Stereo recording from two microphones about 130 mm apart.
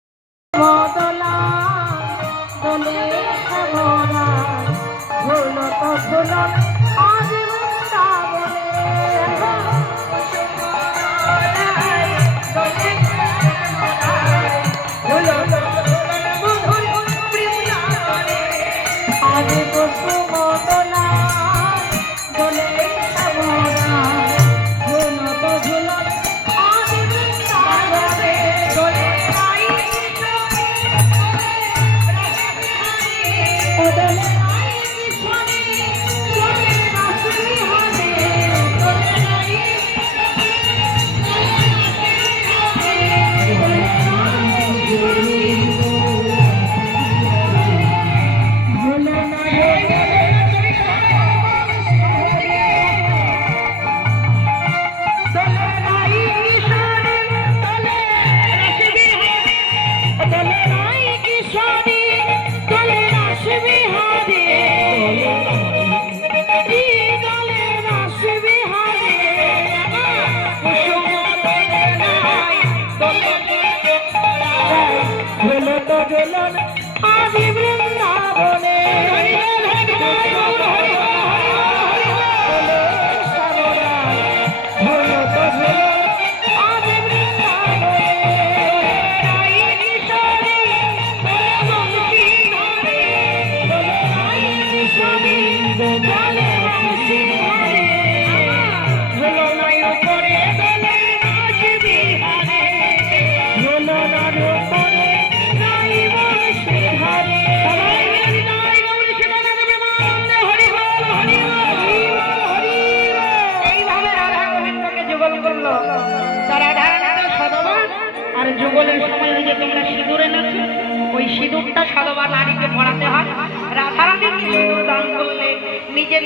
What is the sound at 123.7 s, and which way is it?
Music, 10° right (ahead or behind).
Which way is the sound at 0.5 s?
25° right (ahead or behind).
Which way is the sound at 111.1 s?
55° right (ahead or behind).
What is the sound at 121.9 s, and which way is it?
Speech, 15° right (ahead or behind).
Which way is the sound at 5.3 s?
20° right (ahead or behind).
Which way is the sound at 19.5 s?
Centre (ahead or behind).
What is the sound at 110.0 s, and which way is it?
Music, 55° right (ahead or behind).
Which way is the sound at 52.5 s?
90° right.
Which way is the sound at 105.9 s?
55° right (ahead or behind).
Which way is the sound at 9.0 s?
25° right (ahead or behind).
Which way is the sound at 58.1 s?
40° right (ahead or behind).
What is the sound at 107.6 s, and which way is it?
Music, 50° right (ahead or behind).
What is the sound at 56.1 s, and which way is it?
Music, 35° right (ahead or behind).